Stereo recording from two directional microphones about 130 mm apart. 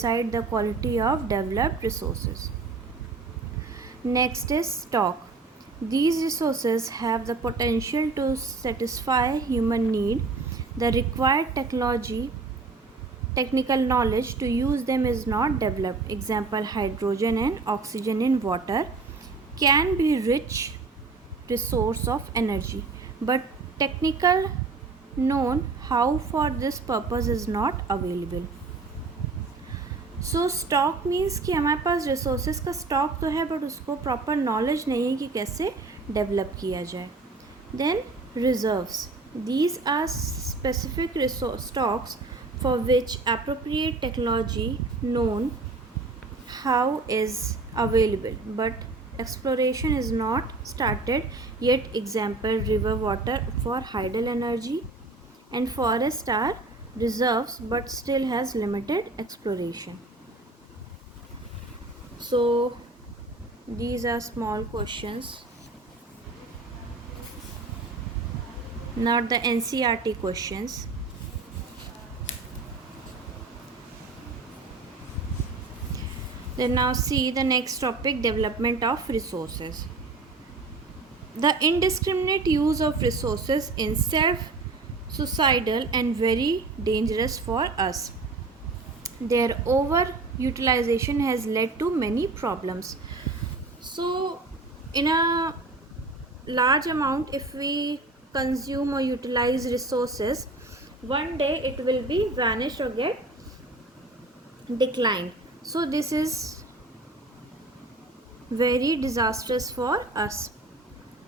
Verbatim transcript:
decide the quality of developed resources. Next is stock. These resources have the potential to satisfy human need. The required technology, technical knowledge to use them is not developed. Example, hydrogen and oxygen in water can be rich resource of energy, but technical known how for this purpose is not available. So stock means कि हमारे पास resources का stock तो है but उसको proper knowledge नहीं है कि कैसे डेवलप किया जाए. Then reserves. These are specific stocks for which appropriate technology known how is available but exploration is not started yet. Example, river water for hydel energy, and forest are reserves but still has limited exploration. So these are small questions, not the N C E R T questions. Then now see the next topic, development of resources. The indiscriminate use of resources in self-suicidal and very dangerous for us. Their over-utilization has led to many problems. So in a large amount, if we consume or utilize resources, one day it will be vanished or get declined. So this is very disastrous for us.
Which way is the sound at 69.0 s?
30° right (ahead or behind).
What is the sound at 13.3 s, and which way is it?
A woman's voice, 25° right (ahead or behind).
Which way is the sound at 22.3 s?
25° right (ahead or behind).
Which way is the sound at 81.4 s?
30° right (ahead or behind).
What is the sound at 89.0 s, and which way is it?
A woman's voice, 25° right (ahead or behind).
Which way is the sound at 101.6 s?
35° right (ahead or behind).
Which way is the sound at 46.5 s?
30° right (ahead or behind).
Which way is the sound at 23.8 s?
30° right (ahead or behind).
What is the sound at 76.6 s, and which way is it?
A woman's voice, 30° right (ahead or behind).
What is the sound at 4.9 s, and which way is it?
A woman's voice, 25° right (ahead or behind).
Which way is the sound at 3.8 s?
25° right (ahead or behind).